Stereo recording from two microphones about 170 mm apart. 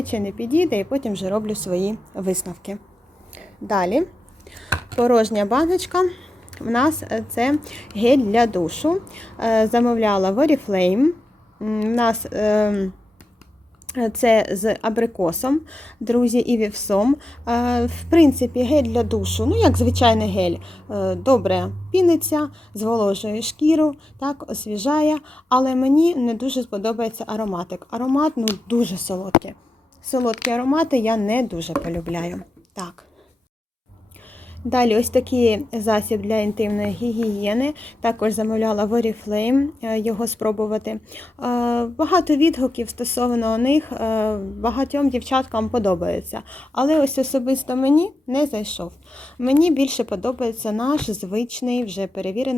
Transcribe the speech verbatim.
чи не підійде, і потім вже роблю свої висновки. Далі, порожня баночка. У нас це гель для душу. Замовляла в Oriflame. У нас це з абрикосом, друзі, і вівсом. В принципі, гель для душу, ну, як звичайний гель, добре піниться, зволожує шкіру, так, освіжає, але мені не дуже сподобається ароматик. Аромат, ну, дуже солодкий. Солодкі аромати я не дуже полюбляю. Так. Далі ось такий засіб для інтимної гігієни. Також замовляла в Oriflame його спробувати. Багато відгуків стосовно них, багатьом дівчаткам подобається. Але ось особисто мені не зайшов. Мені більше подобається наш звичний, вже перевірений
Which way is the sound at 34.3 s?
10° left (ahead or behind).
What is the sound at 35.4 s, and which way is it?
Speech, 10° left (ahead or behind).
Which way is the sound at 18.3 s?
5° left (ahead or behind).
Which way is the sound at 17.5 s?
5° left (ahead or behind).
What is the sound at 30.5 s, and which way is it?
A woman's voice, 10° left (ahead or behind).